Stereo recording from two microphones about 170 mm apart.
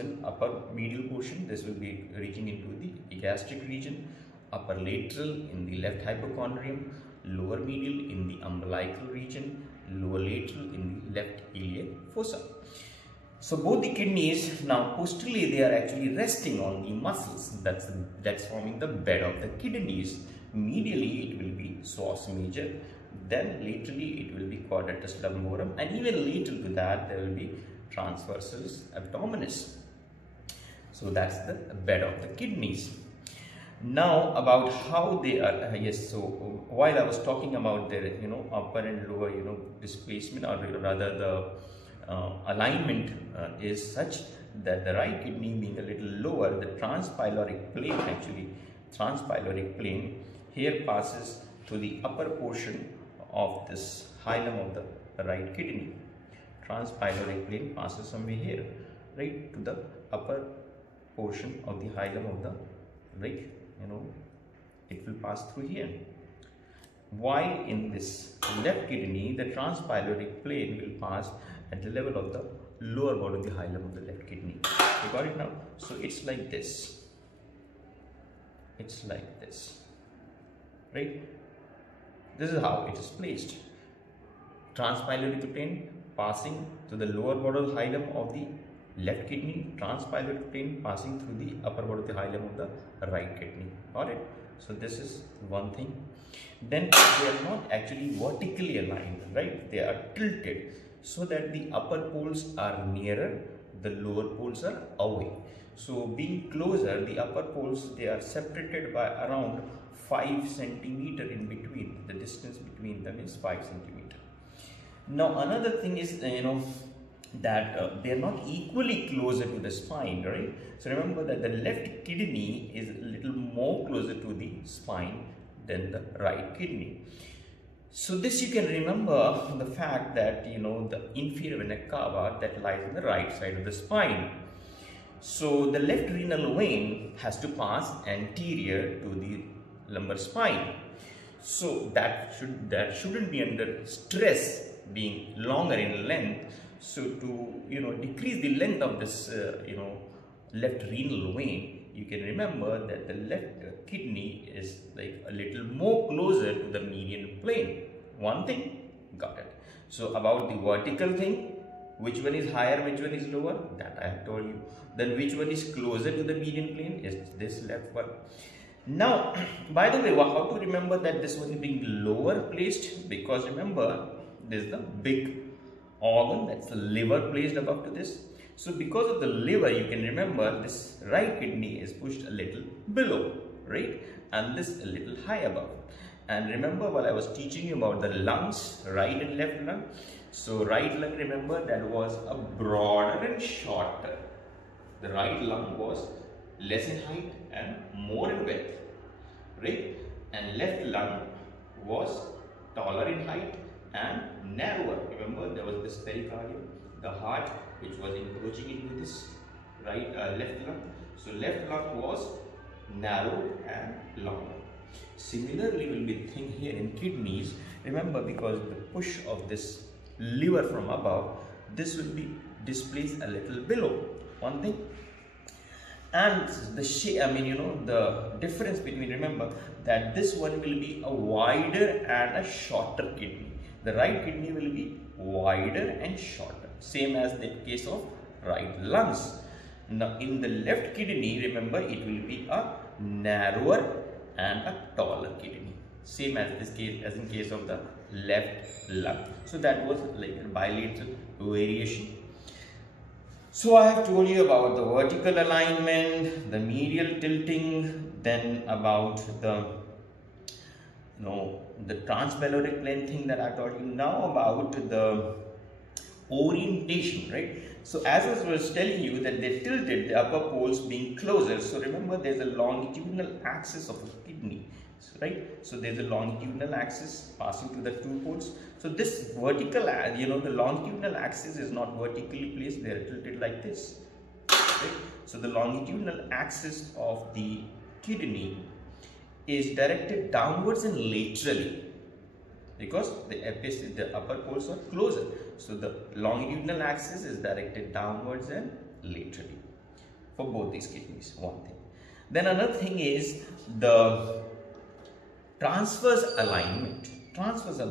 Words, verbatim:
upper medial portion. This will be reaching into the gastric region, upper lateral in the left hypochondrium, lower medial in the umbilical region, lower lateral in the left iliac fossa. So both the kidneys now posteriorly they are actually resting on the muscles that's that's forming the bed of the kidneys. Medially it will be psoas major, then laterally it will be quadratus lumborum, and even lateral to that there will be transversus abdominis. So that's the bed of the kidneys. Now about how they are, uh, yes, so while I was talking about their, you know, upper and lower, you know, displacement, or rather the uh, alignment uh, is such that the right kidney being a little lower, the transpyloric plane actually, transpyloric plane here passes to the upper portion of this hilum of the right kidney. Transpyloric plane passes somewhere here, right, to the upper portion of the hilum of the right, you know, it will pass through here. While in this left kidney, the transpyloric plane will pass at the level of the lower part of the hilum of the left kidney. You got it now? So it's like this. It's like this, right? This is how it is placed. Transpyloric plane passing to the lower part of the hilum of the left kidney, transpyloric plane passing through the upper part of the hilum of the right kidney. Got it? So this is one thing. Then they are not actually vertically aligned, right? They are tilted so that the upper poles are nearer, the lower poles are away. So being closer, the upper poles, they are separated by around five centimeter in between. The distance between them is five centimeter. Now another thing is, you know, that uh, they are not equally closer to the spine, right? So remember that the left kidney is a little more closer to the spine than the right kidney. So this you can remember the fact that, you know, the inferior vena cava that lies on the right side of the spine. So the left renal vein has to pass anterior to the lumbar spine. So that should that shouldn't be under stress, being longer in length. So to, you know, decrease the length of this uh, you know, left renal vein, you can remember that the left uh, kidney is like a little more closer to the median plane. One thing, got it. So about the vertical thing, which one is higher, which one is lower, that I have told you. Then which one is closer to the median plane is this left one. Now, by the way, how to remember that this one is being lower placed? Because remember, this is the big organ, that's the liver placed above to this. So because of the liver, you can remember this right kidney is pushed a little below, right? And this a little high above. And remember while I was teaching you about the lungs, right and left lung. So right lung, remember, that was a broader and shorter. The right lung was less in height and more in width, right? And left lung was taller in height and narrower. Remember, there was this pericardium, the heart, which was encroaching into this right uh, left lung. So left lung was narrow and longer. Similarly, will be thing here in kidneys. Remember, because the push of this liver from above, this will be displaced a little below. One thing. And the shape, I mean, you know, the difference between, remember that this one will be a wider and a shorter kidney. The right kidney will be wider and shorter, same as the case of right lungs. Now in the left kidney, remember, it will be a narrower and a taller kidney, same as this case as in case of the left lung. So that was like a bilateral variation. So I have told you about the vertical alignment, the medial tilting, then about the you know the transbaloric plane thing that I taught you. Now about the orientation, right? So as I was telling you that they tilted, the upper poles being closer. So remember, there's a longitudinal axis of a kidney, right? So there's a longitudinal axis passing to the two poles. So this vertical, you know, the longitudinal axis is not vertically placed, they're tilted like this, right? So the longitudinal axis of the kidney is directed downwards and laterally, because the epis, the upper poles are closer. So the longitudinal axis is directed downwards and laterally for both these kidneys, one thing. Then another thing is the transverse alignment. Transverse alignment.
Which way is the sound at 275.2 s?
5° left (ahead or behind).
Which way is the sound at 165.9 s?
5° left (ahead or behind).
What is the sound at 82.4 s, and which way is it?
A man's voice, 5° left (ahead or behind).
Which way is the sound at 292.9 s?
5° left (ahead or behind).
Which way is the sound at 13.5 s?
15° left (ahead or behind).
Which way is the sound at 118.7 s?
5° left (ahead or behind).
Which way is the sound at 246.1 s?
5° left (ahead or behind).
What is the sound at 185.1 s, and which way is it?
A man's voice, 5° left (ahead or behind).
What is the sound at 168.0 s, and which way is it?
A man's voice, 5° left (ahead or behind).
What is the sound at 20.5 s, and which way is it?
A man's voice, 10° left (ahead or behind).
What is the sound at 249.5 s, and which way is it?
A man's voice, centre (ahead or behind).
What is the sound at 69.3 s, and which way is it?
Speech, 5° left (ahead or behind).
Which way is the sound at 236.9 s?
5° left (ahead or behind).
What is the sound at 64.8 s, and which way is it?
Speech, centre (ahead or behind).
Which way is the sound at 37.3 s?
5° left (ahead or behind).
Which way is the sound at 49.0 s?
5° left (ahead or behind).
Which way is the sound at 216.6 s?
5° left (ahead or behind).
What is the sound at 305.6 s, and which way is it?
A man's voice, 5° left (ahead or behind).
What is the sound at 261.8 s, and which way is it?
A man's voice, 5° left (ahead or behind).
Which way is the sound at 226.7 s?
5° left (ahead or behind).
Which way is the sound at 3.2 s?
5° left (ahead or behind).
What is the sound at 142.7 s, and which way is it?
A man's voice, 5° left (ahead or behind).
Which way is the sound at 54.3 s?
5° left (ahead or behind).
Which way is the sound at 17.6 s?
5° left (ahead or behind).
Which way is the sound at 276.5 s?
Centre (ahead or behind).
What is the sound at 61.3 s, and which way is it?
Speech, 5° left (ahead or behind).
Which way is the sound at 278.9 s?
10° left (ahead or behind).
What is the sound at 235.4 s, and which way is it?
A man's voice, 5° left (ahead or behind).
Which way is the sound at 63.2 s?
Centre (ahead or behind).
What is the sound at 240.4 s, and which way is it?
A man's voice, 5° left (ahead or behind).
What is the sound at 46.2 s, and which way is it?
A man's voice, 5° left (ahead or behind).